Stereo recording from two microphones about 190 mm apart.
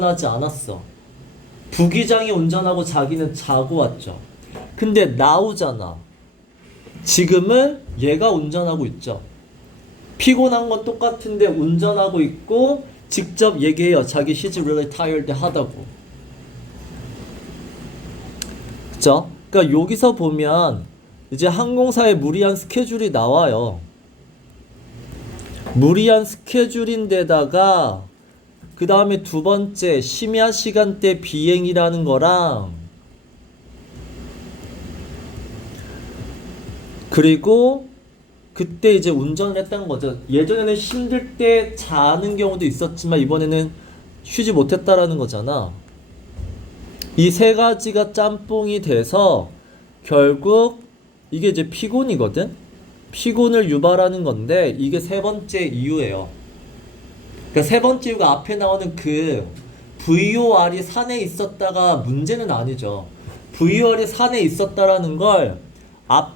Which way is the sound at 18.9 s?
35° left (ahead or behind).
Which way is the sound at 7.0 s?
35° left (ahead or behind).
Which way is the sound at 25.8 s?
30° left (ahead or behind).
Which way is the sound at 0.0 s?
40° left (ahead or behind).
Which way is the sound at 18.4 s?
35° left (ahead or behind).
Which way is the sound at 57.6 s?
40° left (ahead or behind).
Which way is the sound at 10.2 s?
35° left (ahead or behind).